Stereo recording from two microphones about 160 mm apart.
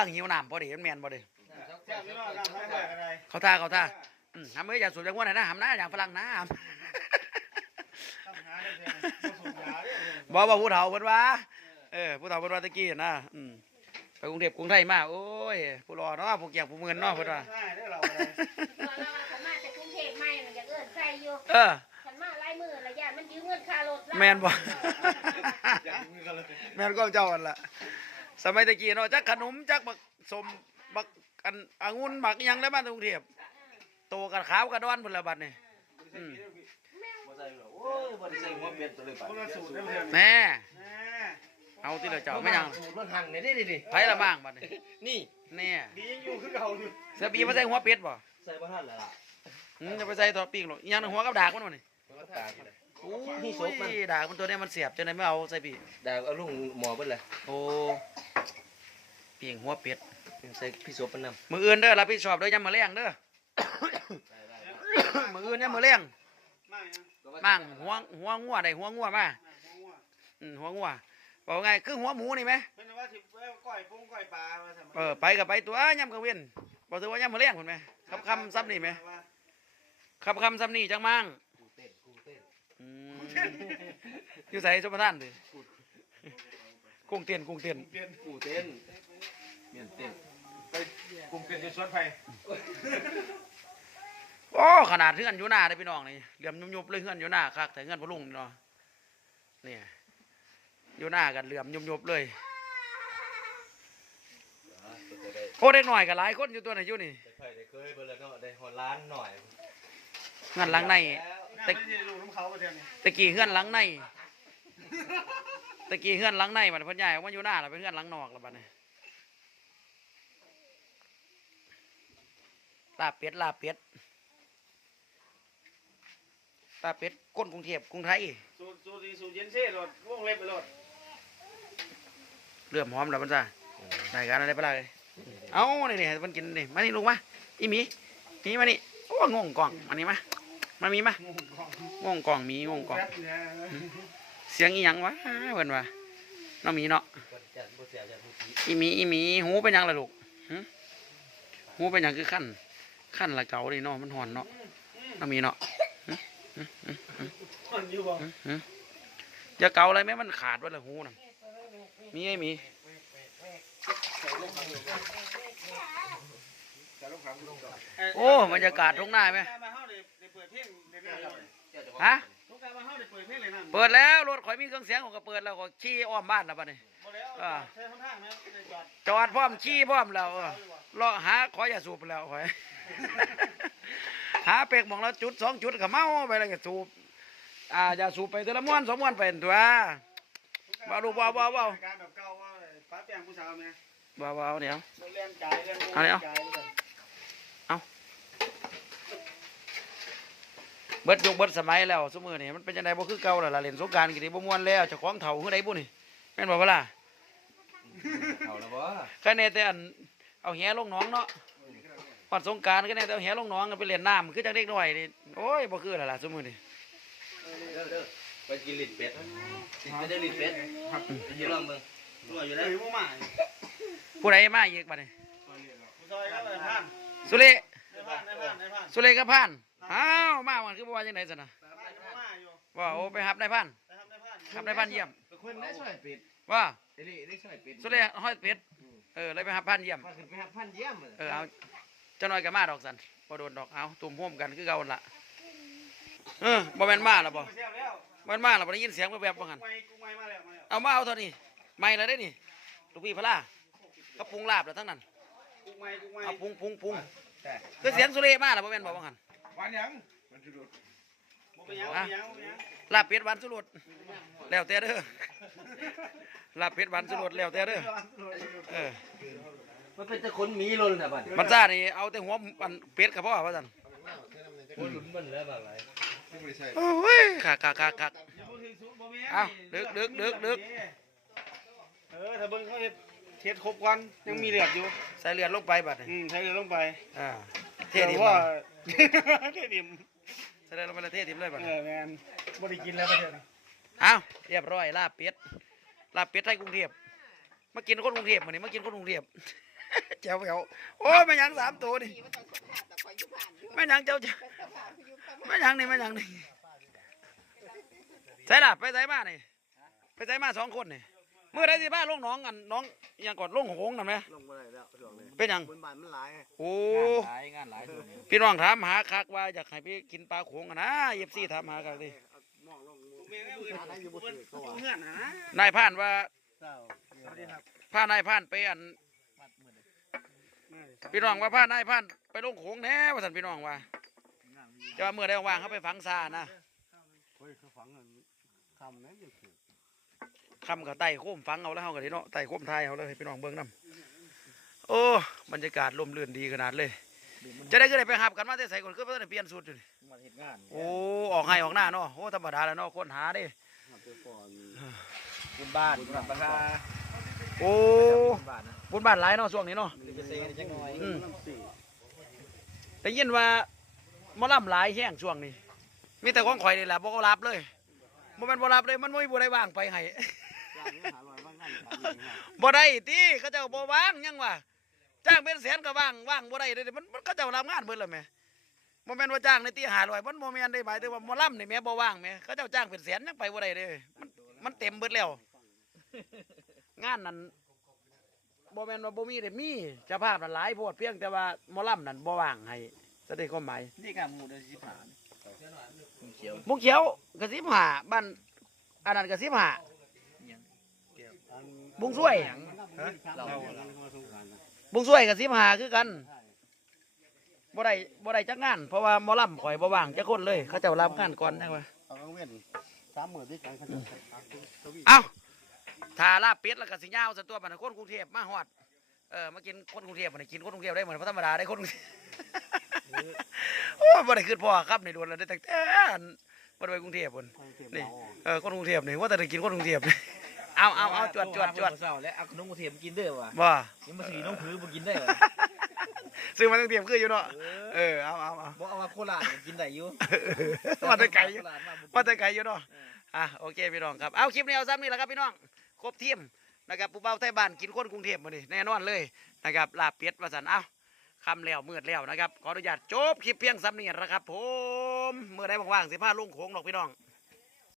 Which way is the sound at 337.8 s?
Centre (ahead or behind).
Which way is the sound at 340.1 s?
20° right (ahead or behind).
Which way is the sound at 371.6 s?
10° left (ahead or behind).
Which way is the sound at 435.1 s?
15° right (ahead or behind).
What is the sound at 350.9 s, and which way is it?
A man's voice, centre (ahead or behind).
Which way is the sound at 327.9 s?
Centre (ahead or behind).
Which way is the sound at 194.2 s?
5° right (ahead or behind).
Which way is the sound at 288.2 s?
80° right.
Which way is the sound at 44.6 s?
65° right (ahead or behind).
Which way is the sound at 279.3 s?
Centre (ahead or behind).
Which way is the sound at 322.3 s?
15° left (ahead or behind).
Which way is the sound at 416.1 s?
5° left (ahead or behind).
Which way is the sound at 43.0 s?
65° right (ahead or behind).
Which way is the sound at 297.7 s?
10° right (ahead or behind).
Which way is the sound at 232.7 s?
5° right (ahead or behind).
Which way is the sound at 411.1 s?
45° left (ahead or behind).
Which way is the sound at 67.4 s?
15° right (ahead or behind).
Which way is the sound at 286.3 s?
75° right (ahead or behind).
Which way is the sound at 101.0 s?
5° right (ahead or behind).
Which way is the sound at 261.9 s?
5° right (ahead or behind).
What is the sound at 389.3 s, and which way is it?
Speech, 20° left (ahead or behind).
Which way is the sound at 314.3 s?
10° left (ahead or behind).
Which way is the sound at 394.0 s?
90° left.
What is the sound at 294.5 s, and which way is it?
A man's voice, 25° left (ahead or behind).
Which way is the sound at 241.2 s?
10° right (ahead or behind).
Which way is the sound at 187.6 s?
25° right (ahead or behind).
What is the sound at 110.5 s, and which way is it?
Speech, 10° right (ahead or behind).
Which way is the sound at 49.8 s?
Centre (ahead or behind).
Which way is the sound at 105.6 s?
10° right (ahead or behind).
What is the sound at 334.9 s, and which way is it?
Speech, 5° left (ahead or behind).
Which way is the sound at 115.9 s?
10° right (ahead or behind).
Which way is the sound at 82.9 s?
10° right (ahead or behind).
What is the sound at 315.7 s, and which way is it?
Speech, 20° left (ahead or behind).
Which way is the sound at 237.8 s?
10° right (ahead or behind).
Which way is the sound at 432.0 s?
80° right.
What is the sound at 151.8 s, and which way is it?
Speech, 5° left (ahead or behind).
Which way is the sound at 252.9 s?
10° right (ahead or behind).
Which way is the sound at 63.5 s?
25° right (ahead or behind).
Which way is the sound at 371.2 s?
10° right (ahead or behind).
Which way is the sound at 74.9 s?
15° right (ahead or behind).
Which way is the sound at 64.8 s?
25° right (ahead or behind).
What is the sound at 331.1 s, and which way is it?
Speech, 5° left (ahead or behind).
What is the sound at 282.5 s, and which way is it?
A man's voice, 90° right.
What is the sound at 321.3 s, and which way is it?
Speech, 15° left (ahead or behind).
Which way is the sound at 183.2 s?
10° right (ahead or behind).